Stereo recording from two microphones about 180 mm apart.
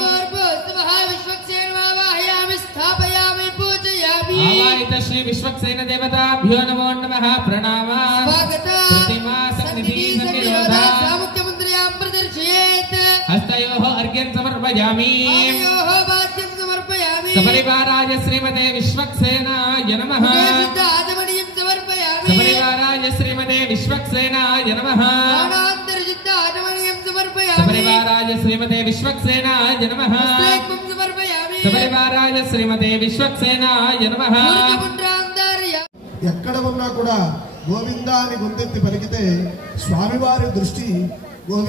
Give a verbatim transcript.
श्री विश्वक्सेन देवताभ्यो नमो नमः प्रणामः प्रतिमा सन्निधि सन्निरोधा सामुख्य मुद्रायां प्रदर्शयेत् हस्तयोः अर्घ्यं समर्पयामि हस्तयोः वाद्यं समर्पयामि सपरिवाराय श्रीमते विश्वक्सेनाय नमः शुद्धादमणिं समर्पयामि सपरिवाराय श्रीमते विश्वक्सेनाय नमः शुद्धादमणिं समर्पयामि सपरिवाराय श्रीमते विश्वक्सेनाय नमः सपरिवाराय श्रीमते विश्वक्सेनाय नमः ఎక్కడ ఉన్నా కూడా గోవిందాని గొంతెత్తి పలికితే స్వామివారి దృష్టి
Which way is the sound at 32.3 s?
25° left (ahead or behind).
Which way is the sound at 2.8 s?
25° left (ahead or behind).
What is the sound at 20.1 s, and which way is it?
Music, 25° left (ahead or behind).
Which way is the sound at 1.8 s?
25° left (ahead or behind).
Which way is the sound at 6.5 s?
25° left (ahead or behind).